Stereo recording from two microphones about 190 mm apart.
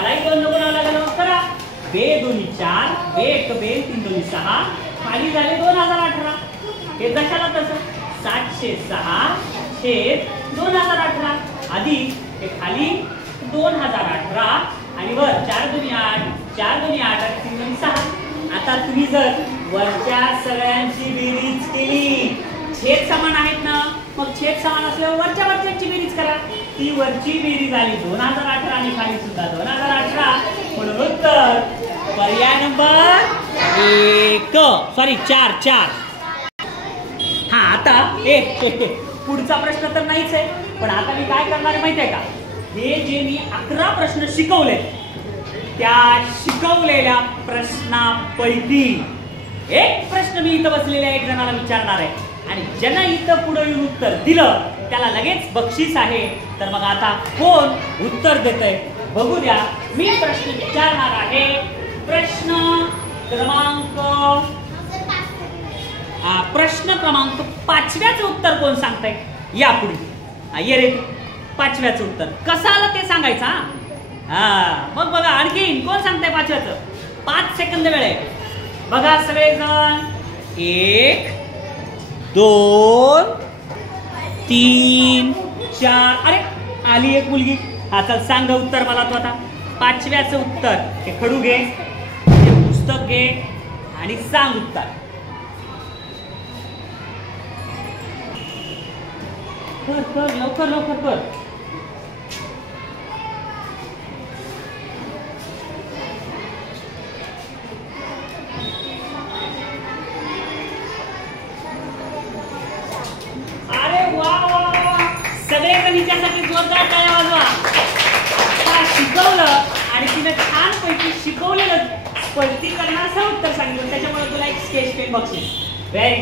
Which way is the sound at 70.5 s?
Centre (ahead or behind).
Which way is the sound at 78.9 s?
5° right (ahead or behind).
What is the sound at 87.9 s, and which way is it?
A woman's voice, centre (ahead or behind).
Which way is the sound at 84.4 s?
Centre (ahead or behind).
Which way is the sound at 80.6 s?
40° left (ahead or behind).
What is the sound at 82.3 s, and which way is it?
Speech, 30° left (ahead or behind).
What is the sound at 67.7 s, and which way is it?
A woman's voice, 10° right (ahead or behind).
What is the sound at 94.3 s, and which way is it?
A woman's voice, 5° left (ahead or behind).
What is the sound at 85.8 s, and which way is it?
Music, 60° left (ahead or behind).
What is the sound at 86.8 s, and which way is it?
A woman's voice, 50° left (ahead or behind).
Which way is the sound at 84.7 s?
20° left (ahead or behind).